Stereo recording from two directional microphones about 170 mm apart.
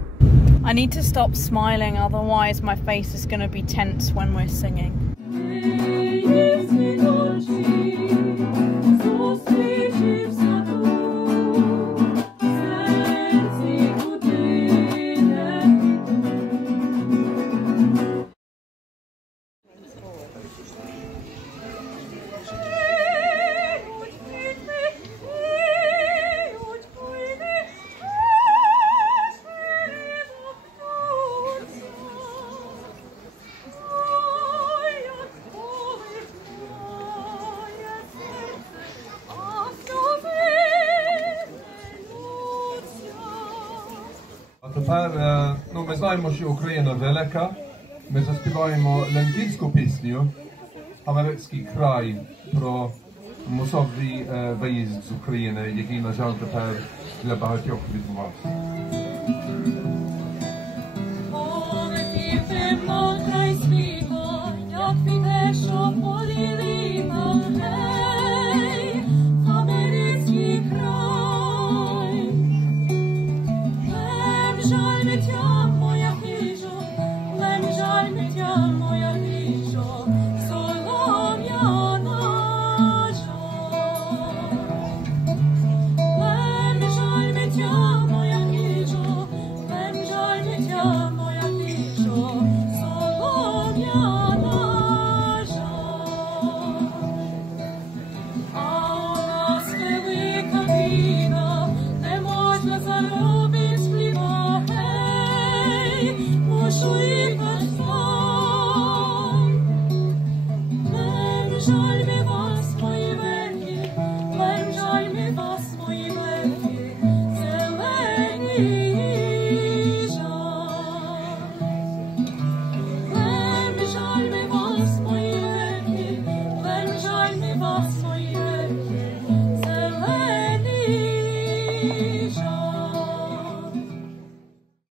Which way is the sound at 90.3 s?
30° left (ahead or behind).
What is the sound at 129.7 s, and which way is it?
Music, 30° left (ahead or behind).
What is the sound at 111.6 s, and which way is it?
Music, 30° left (ahead or behind).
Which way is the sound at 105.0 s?
30° left (ahead or behind).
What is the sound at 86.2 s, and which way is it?
Music, 30° left (ahead or behind).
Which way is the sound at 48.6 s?
Centre (ahead or behind).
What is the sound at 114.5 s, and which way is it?
Music, 30° left (ahead or behind).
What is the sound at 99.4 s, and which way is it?
Music, 30° left (ahead or behind).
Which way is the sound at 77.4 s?
30° left (ahead or behind).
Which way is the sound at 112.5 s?
30° left (ahead or behind).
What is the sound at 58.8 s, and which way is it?
Music, 30° left (ahead or behind).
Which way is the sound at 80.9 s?
30° left (ahead or behind).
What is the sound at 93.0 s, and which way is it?
Music, 30° left (ahead or behind).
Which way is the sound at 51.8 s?
Centre (ahead or behind).